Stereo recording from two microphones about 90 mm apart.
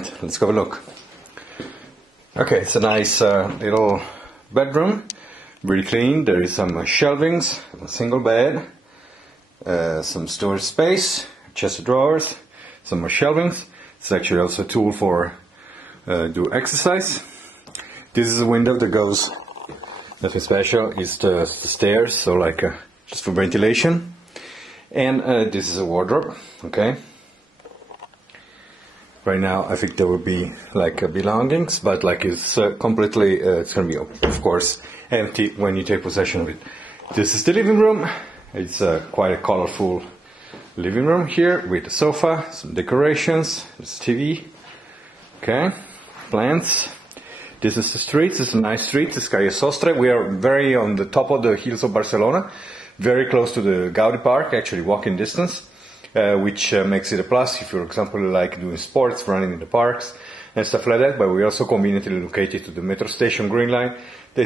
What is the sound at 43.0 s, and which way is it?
Speech, centre (ahead or behind).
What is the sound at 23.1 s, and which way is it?
Speech, 5° right (ahead or behind).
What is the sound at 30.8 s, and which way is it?
Speech, 15° right (ahead or behind).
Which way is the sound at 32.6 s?
5° right (ahead or behind).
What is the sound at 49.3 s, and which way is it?
A man's voice, 5° right (ahead or behind).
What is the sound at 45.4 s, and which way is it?
A man's voice, 15° right (ahead or behind).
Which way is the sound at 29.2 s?
20° right (ahead or behind).